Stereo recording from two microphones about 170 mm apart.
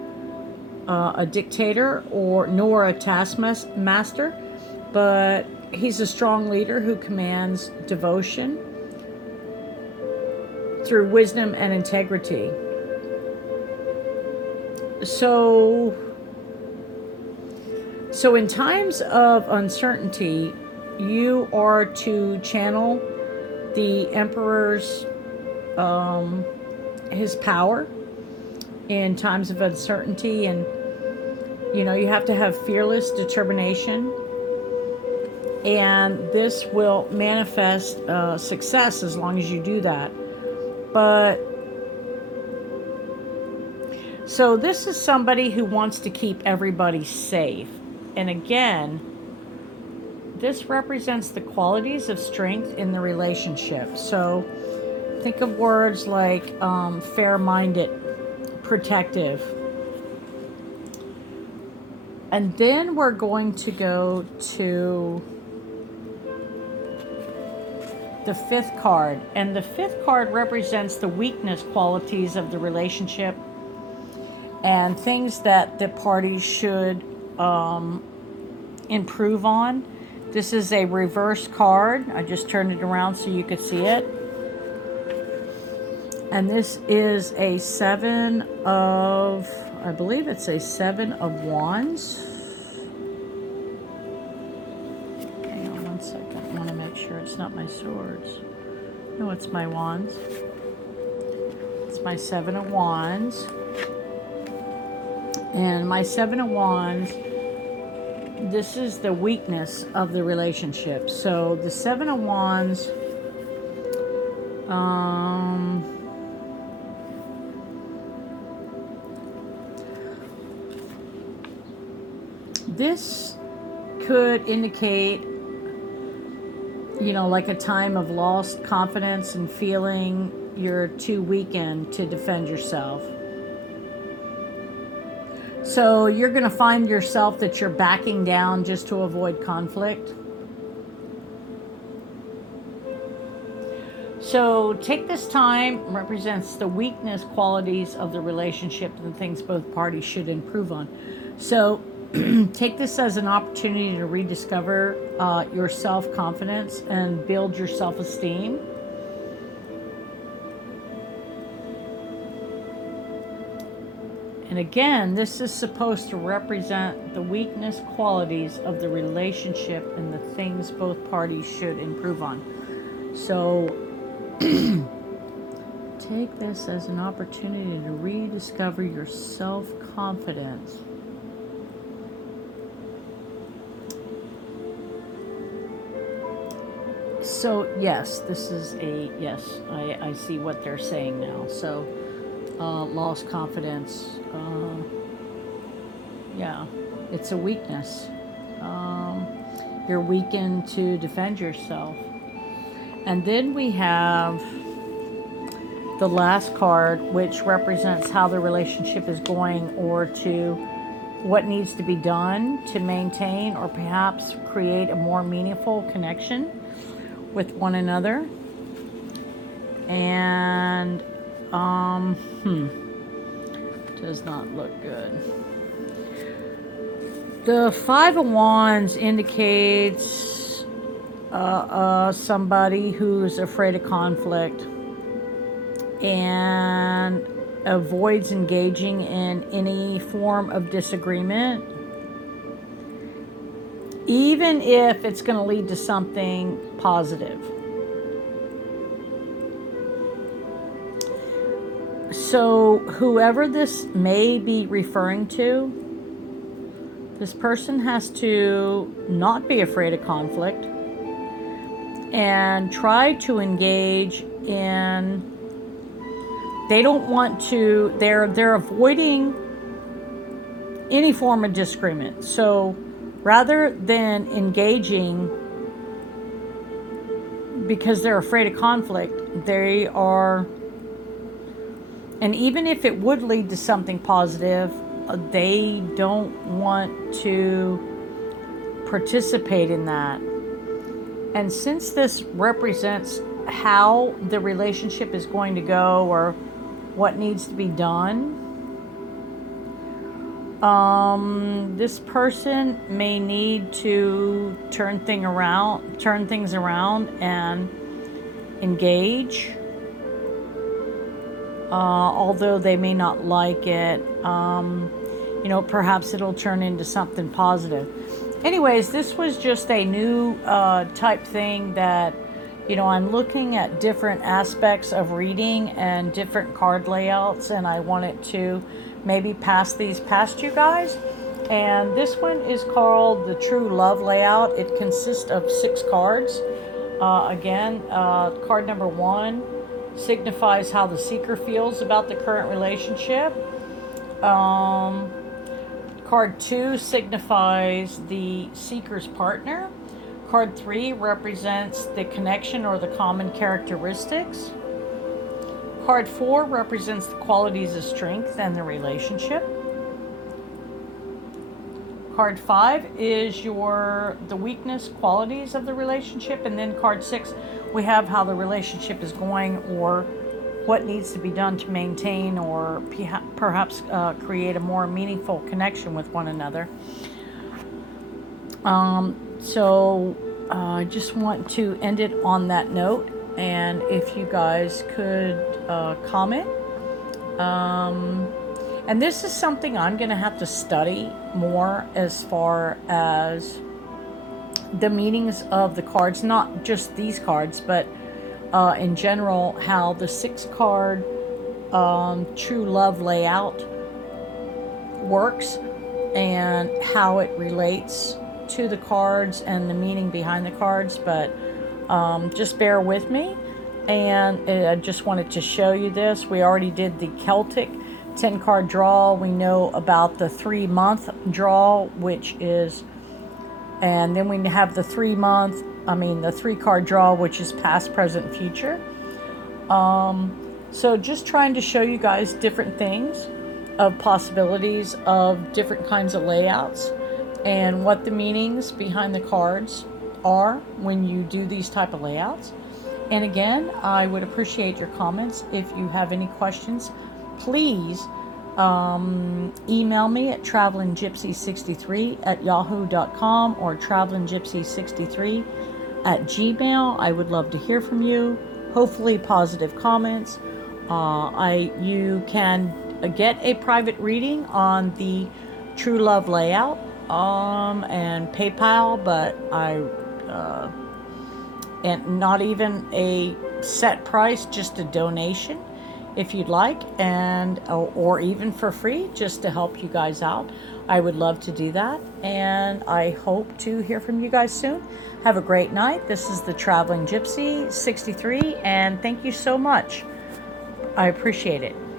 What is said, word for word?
uh, a dictator or nor a taskmaster, but he's a strong leader who commands devotion through wisdom and integrity. So, so in times of uncertainty, you are to channel the Emperor's, um, his power in times of uncertainty. And, you know, you have to have fearless determination. And this will manifest uh, success as long as you do that. But, so this is somebody who wants to keep everybody safe. And again, this represents the qualities of strength in the relationship. So think of words like um, fair-minded, protective. And then we're going to go to the fifth card. And the fifth card represents the weakness qualities of the relationship and things that the parties should um, improve on. This is a reverse card. I just turned it around so you could see it. And this is a seven of, I believe it's a seven of wands. Hang on one second. I want to make sure it's not my swords. No, it's my wands. It's my seven of wands. And my seven of wands, this is the weakness of the relationship. So the seven of wands, um, this could indicate, you know, like a time of lost confidence and feeling you're too weakened to defend yourself. So you're going to find yourself that you're backing down just to avoid conflict. So take this time, represents the weakness qualities of the relationship and things both parties should improve on. So take this as an opportunity to rediscover uh, your self-confidence and build your self-esteem. And again, this is supposed to represent the weakness qualities of the relationship and the things both parties should improve on. So take this as an opportunity to rediscover your self-confidence. So yes, this is a, yes, I, I see what they're saying now. So Uh, lost confidence. Uh, yeah, it's a weakness. Um, you're weakened to defend yourself. And then we have the last card, which represents how the relationship is going or to what needs to be done to maintain or perhaps create a more meaningful connection with one another. And Um, hmm, does not look good. The Five of Wands indicates uh, uh, somebody who's afraid of conflict and avoids engaging in any form of disagreement, even if it's going to lead to something positive. So whoever this may be referring to, this person has to not be afraid of conflict and try to engage in They don't want to, they're, they're avoiding any form of disagreement. So rather than engaging because they're afraid of conflict, they are, and even if it would lead to something positive, they don't want to participate in that. And since this represents how the relationship is going to go or what needs to be done, um, this person may need to turn thing around, turn things around and engage. Uh, although they may not like it, um, you know, perhaps it'll turn into something positive. Anyways, this was just a new uh, type thing that, you know, I'm looking at different aspects of reading and different card layouts, and I wanted to maybe pass these past you guys. And this one is called the True Love Layout. It consists of six cards. Uh, again, uh, card number one signifies how the seeker feels about the current relationship. Um, card two signifies the seeker's partner. Card three represents the connection or the common characteristics. Card four represents the qualities of strength and the relationship. Card five is your the weakness qualities of the relationship, and then card six we have how the relationship is going or what needs to be done to maintain or perhaps uh, create a more meaningful connection with one another. Um, so uh, I just want to end it on that note, and if you guys could uh, comment. Um, And this is something I'm going to have to study more as far as the meanings of the cards, not just these cards, but uh, in general, how the six card um, True Love layout works and how it relates to the cards and the meaning behind the cards. But um, just bear with me. And I just wanted to show you this. We already did the Celtic ten card draw. We know about the three month draw, which is, and then we have the three month, I mean the three card draw, which is past, present, future. Um, so just trying to show you guys different things of possibilities of different kinds of layouts and what the meanings behind the cards are when you do these type of layouts. And again, I would appreciate your comments. If you have any questions, please um, email me at traveling gypsy sixty-three at yahoo dot com or traveling gypsy sixty-three at gmail. I would love to hear from you. Hopefully positive comments. Uh, I you can get a private reading on the True Love layout um, and PayPal, but I uh, and not even a set price, just a donation if you'd like, and or, or even for free, just to help you guys out. I would love to do that, and I hope to hear from you guys soon. Have a great night. This is the Traveling Gypsy sixty-three, and thank you so much. I appreciate it.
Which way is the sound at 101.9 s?
15° right (ahead or behind).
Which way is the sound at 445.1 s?
25° right (ahead or behind).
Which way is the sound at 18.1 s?
20° right (ahead or behind).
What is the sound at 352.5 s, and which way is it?
A woman's voice, 30° right (ahead or behind).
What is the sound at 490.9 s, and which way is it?
A woman's voice, 15° right (ahead or behind).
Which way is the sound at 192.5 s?
25° right (ahead or behind).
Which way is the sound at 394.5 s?
15° right (ahead or behind).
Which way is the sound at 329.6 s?
15° right (ahead or behind).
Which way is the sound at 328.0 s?
10° right (ahead or behind).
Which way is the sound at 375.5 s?
15° left (ahead or behind).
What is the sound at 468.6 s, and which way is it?
Speech, 25° right (ahead or behind).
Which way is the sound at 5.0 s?
25° right (ahead or behind).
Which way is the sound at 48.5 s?
40° right (ahead or behind).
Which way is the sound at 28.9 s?
25° right (ahead or behind).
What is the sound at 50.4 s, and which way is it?
A woman's voice, 10° left (ahead or behind).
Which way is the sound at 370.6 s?
20° right (ahead or behind).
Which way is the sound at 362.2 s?
25° right (ahead or behind).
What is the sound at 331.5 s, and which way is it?
A woman's voice, 30° right (ahead or behind).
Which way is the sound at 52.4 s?
35° right (ahead or behind).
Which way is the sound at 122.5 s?
20° right (ahead or behind).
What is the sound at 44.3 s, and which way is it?
Speech, 25° right (ahead or behind).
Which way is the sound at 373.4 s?
20° right (ahead or behind).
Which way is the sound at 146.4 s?
10° left (ahead or behind).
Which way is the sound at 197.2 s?
25° right (ahead or behind).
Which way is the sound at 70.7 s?
40° right (ahead or behind).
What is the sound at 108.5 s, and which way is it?
Speech, 10° left (ahead or behind).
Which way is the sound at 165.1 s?
20° right (ahead or behind).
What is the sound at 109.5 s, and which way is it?
A woman's voice, 15° right (ahead or behind).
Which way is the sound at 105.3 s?
20° right (ahead or behind).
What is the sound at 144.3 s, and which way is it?
Speech, 35° right (ahead or behind).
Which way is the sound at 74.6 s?
20° right (ahead or behind).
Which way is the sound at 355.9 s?
30° right (ahead or behind).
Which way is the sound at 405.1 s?
20° right (ahead or behind).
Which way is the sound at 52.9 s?
25° right (ahead or behind).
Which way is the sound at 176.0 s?
20° right (ahead or behind).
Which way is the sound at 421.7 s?
15° right (ahead or behind).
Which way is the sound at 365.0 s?
30° right (ahead or behind).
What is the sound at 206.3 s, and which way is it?
A woman's voice, 15° right (ahead or behind).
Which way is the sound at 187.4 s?
20° right (ahead or behind).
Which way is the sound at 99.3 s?
15° right (ahead or behind).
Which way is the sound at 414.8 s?
10° right (ahead or behind).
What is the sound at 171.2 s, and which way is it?
Speech, 20° right (ahead or behind).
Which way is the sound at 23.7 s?
25° right (ahead or behind).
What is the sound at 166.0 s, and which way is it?
Speech, 15° left (ahead or behind).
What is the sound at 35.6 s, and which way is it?
Speech, 25° right (ahead or behind).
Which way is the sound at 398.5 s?
15° right (ahead or behind).